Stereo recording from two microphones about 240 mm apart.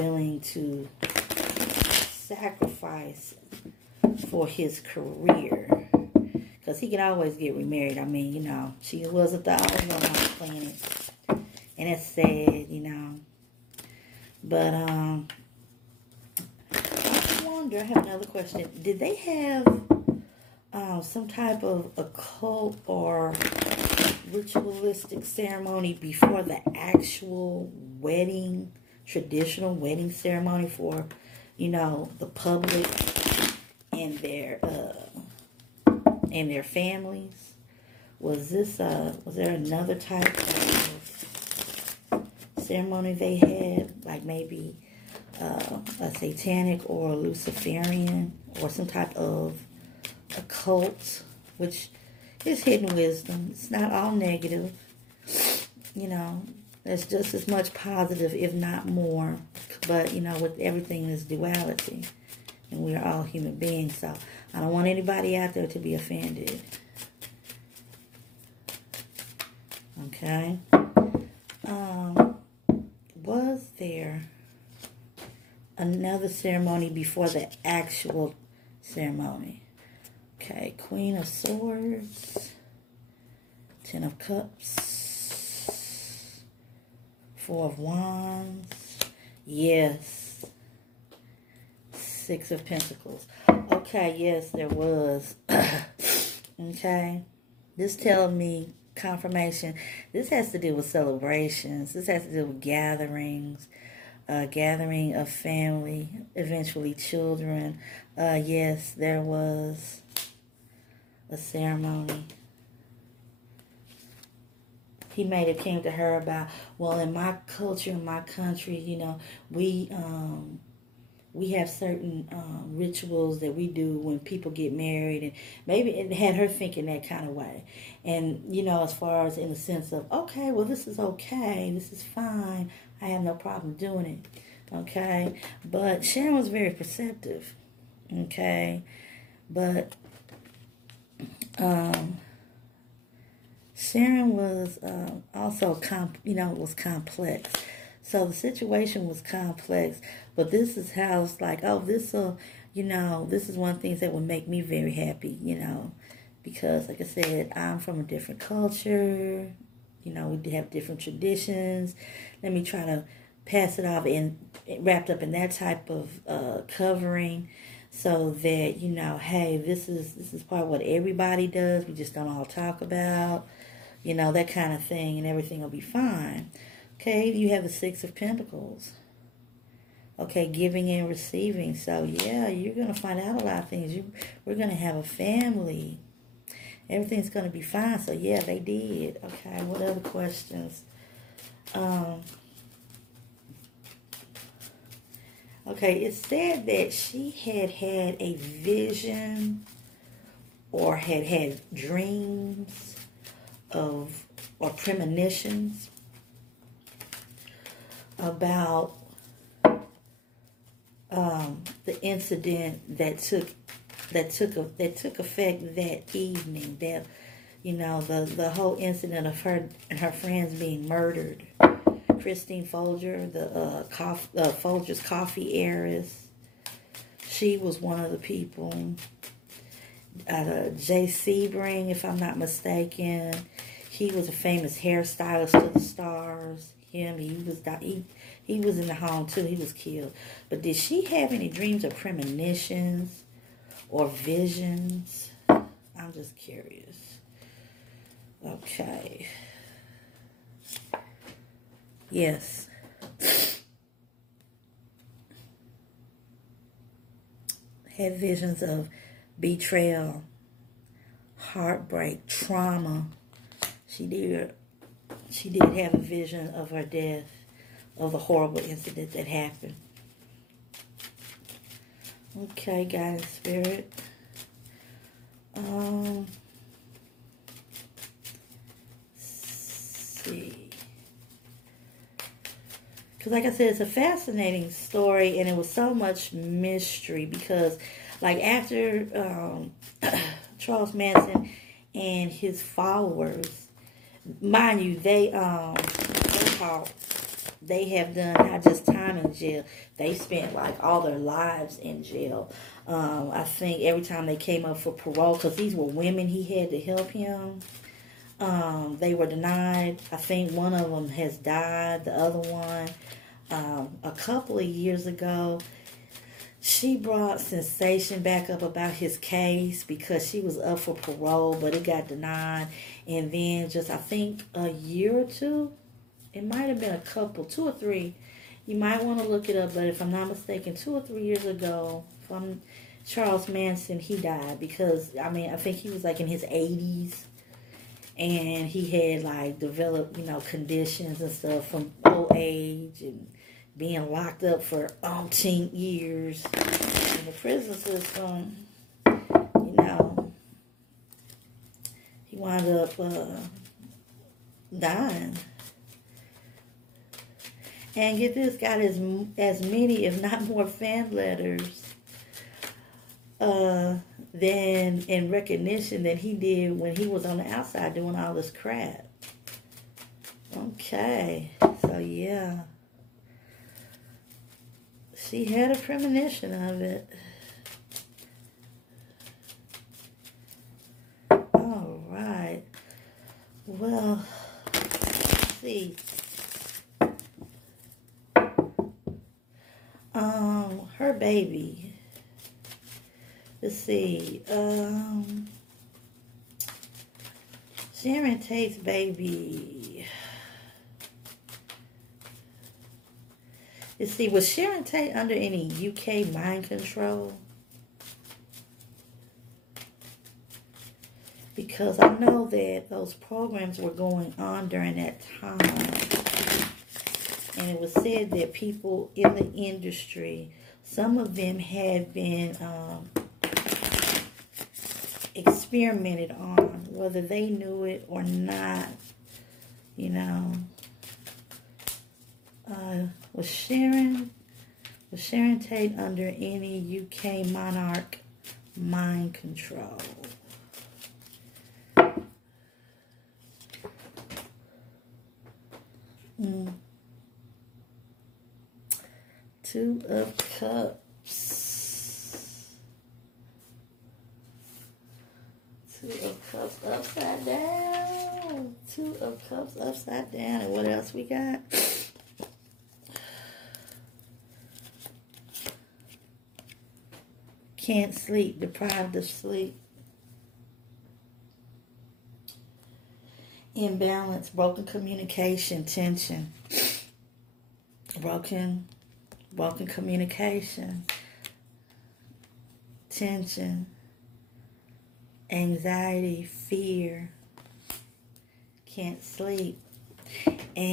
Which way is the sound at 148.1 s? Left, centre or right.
Left.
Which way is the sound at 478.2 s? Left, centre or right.
Left.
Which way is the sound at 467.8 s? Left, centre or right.
Left.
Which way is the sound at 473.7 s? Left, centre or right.
Left.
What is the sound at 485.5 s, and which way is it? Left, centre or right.
Speech, left.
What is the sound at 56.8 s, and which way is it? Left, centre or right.
Speech, left.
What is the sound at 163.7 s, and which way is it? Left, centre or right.
Speech, left.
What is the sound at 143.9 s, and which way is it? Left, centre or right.
Speech, left.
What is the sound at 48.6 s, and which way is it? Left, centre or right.
Speech, left.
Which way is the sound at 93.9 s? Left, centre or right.
Left.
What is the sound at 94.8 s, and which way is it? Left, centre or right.
Speech, left.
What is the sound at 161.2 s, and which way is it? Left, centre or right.
Speech, left.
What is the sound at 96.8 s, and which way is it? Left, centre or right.
Speech, left.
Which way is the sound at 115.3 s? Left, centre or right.
Left.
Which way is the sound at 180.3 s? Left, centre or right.
Left.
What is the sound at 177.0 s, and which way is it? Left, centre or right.
Speech, left.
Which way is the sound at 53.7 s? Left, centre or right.
Left.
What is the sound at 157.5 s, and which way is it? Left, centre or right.
Speech, left.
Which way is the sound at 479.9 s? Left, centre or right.
Left.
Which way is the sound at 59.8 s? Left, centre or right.
Left.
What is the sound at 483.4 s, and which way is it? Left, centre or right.
Speech, left.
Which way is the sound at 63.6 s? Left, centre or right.
Left.